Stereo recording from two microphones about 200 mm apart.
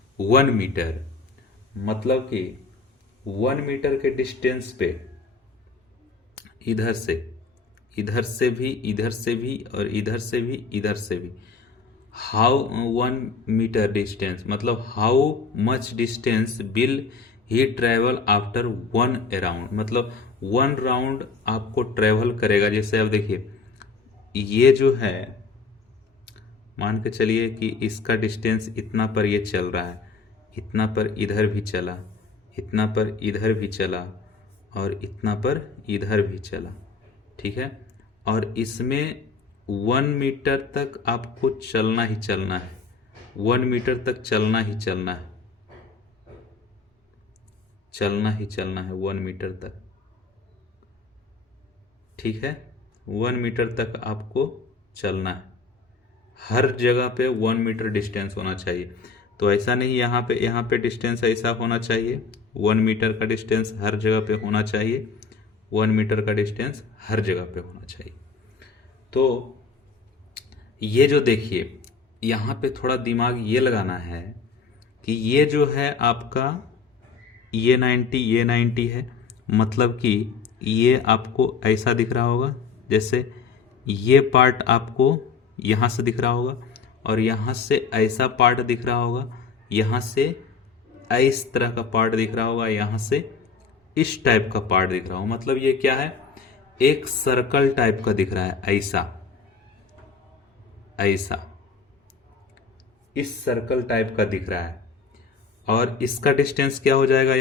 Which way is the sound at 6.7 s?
55° left (ahead or behind).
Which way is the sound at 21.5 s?
50° left (ahead or behind).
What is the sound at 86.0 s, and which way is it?
A man's voice, 60° left (ahead or behind).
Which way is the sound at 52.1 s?
50° left (ahead or behind).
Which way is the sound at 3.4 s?
60° left (ahead or behind).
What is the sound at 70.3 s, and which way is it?
A man's voice, 50° left (ahead or behind).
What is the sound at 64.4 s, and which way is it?
A man's voice, 60° left (ahead or behind).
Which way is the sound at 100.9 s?
50° left (ahead or behind).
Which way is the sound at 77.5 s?
55° left (ahead or behind).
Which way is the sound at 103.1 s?
55° left (ahead or behind).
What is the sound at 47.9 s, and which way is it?
Speech, 50° left (ahead or behind).